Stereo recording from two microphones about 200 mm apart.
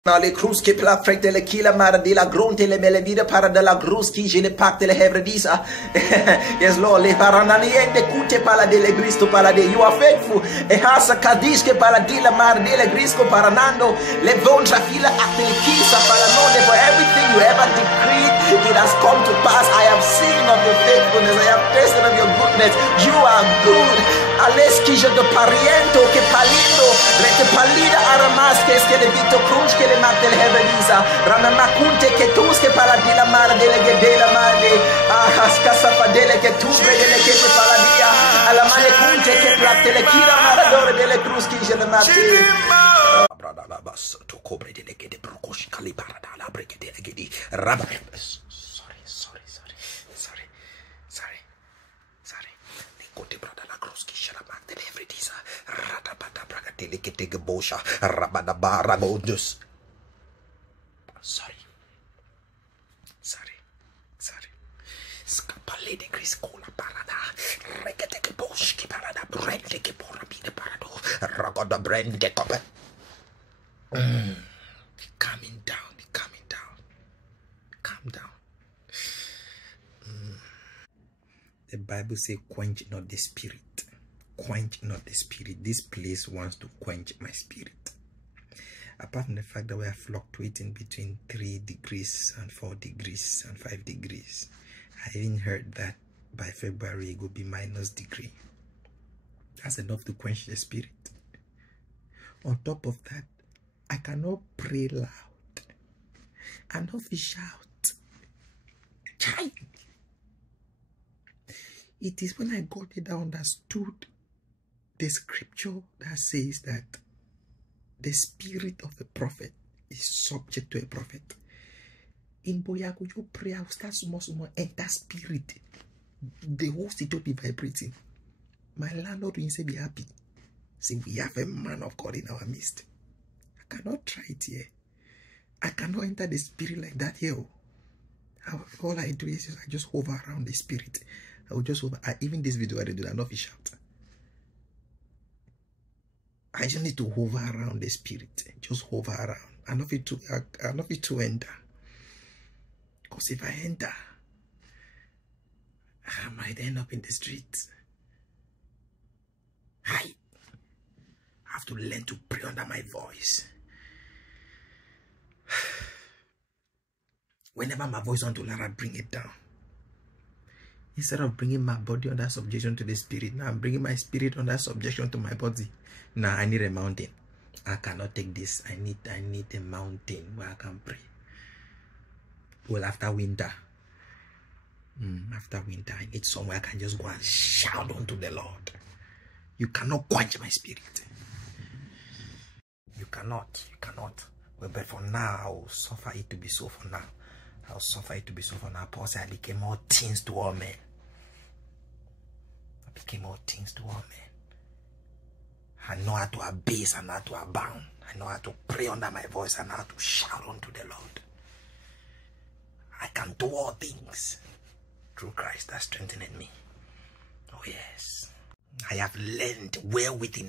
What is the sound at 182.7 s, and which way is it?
Speech, 10° left (ahead or behind).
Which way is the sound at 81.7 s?
15° left (ahead or behind).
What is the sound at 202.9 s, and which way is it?
Speech, 10° left (ahead or behind).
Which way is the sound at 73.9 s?
25° left (ahead or behind).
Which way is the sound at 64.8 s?
20° left (ahead or behind).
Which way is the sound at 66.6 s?
15° left (ahead or behind).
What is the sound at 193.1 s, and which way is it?
Speech, 10° left (ahead or behind).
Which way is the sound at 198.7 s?
10° left (ahead or behind).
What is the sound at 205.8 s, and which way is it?
Speech, 10° left (ahead or behind).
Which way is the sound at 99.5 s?
15° left (ahead or behind).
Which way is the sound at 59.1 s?
20° left (ahead or behind).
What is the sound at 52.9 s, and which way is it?
Whispering, 25° left (ahead or behind).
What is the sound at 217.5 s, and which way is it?
Speech, 10° left (ahead or behind).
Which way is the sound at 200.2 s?
5° left (ahead or behind).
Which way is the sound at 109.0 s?
10° left (ahead or behind).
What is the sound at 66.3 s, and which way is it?
Speech, 15° left (ahead or behind).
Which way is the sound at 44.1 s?
10° left (ahead or behind).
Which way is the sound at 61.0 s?
30° left (ahead or behind).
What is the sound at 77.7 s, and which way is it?
Whispering, 25° left (ahead or behind).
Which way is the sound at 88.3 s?
10° left (ahead or behind).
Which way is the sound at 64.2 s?
10° left (ahead or behind).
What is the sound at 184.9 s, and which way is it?
Speech, 10° left (ahead or behind).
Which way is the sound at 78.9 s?
25° left (ahead or behind).